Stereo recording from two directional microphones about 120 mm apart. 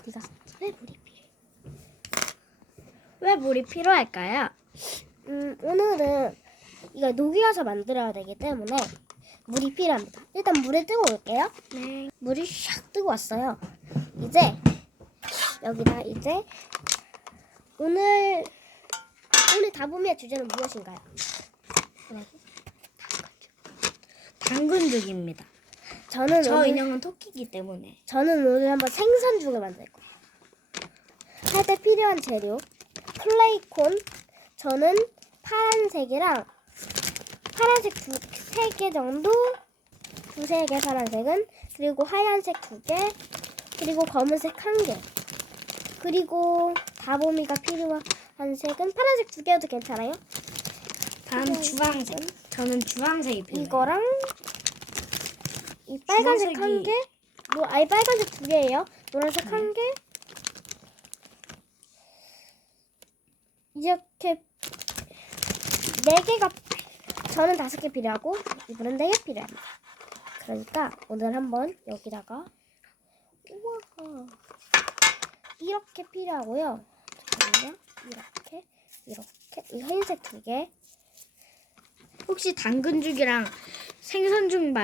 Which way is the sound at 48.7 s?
25° right (ahead or behind).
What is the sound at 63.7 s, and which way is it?
A child's voice, 25° right (ahead or behind).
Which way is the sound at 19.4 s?
45° right (ahead or behind).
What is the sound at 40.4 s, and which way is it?
A child's voice, 20° right (ahead or behind).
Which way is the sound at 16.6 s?
15° left (ahead or behind).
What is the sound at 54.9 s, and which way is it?
Crumpling, 25° right (ahead or behind).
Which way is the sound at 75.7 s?
25° right (ahead or behind).